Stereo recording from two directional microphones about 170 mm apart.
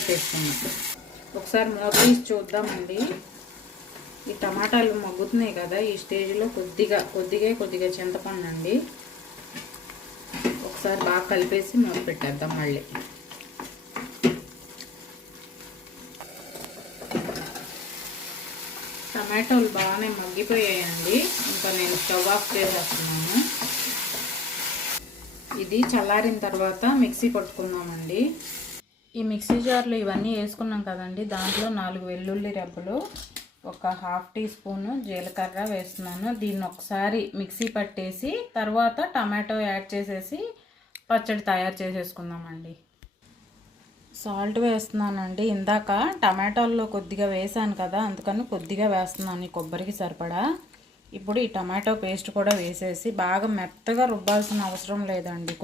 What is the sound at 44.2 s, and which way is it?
A woman's voice, 30° right (ahead or behind).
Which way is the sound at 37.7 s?
5° left (ahead or behind).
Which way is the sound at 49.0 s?
25° right (ahead or behind).